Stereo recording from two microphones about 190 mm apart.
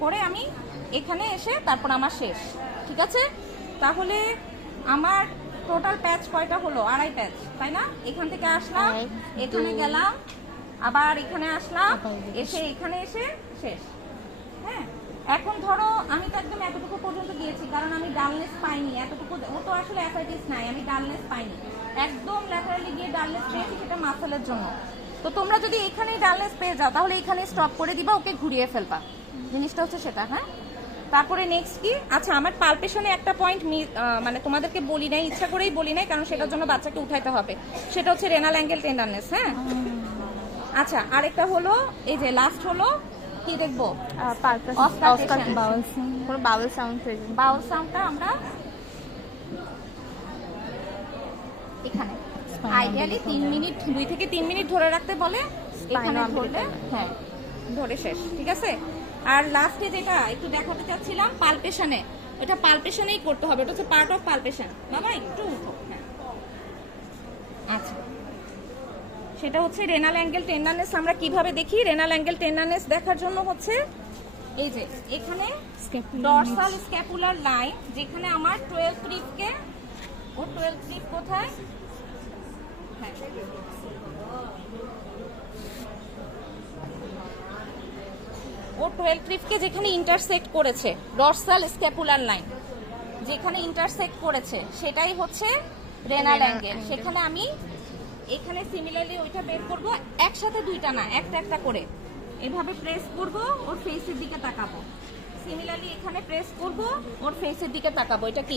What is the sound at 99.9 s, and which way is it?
A woman's voice, 25° right (ahead or behind).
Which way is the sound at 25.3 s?
15° right (ahead or behind).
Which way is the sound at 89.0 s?
25° right (ahead or behind).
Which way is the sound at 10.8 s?
10° right (ahead or behind).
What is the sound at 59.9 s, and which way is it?
A woman's voice, 30° right (ahead or behind).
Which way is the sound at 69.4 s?
40° right (ahead or behind).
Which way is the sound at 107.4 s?
20° right (ahead or behind).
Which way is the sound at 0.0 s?
25° right (ahead or behind).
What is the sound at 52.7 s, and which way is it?
A woman's voice, 20° right (ahead or behind).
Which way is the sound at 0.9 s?
25° right (ahead or behind).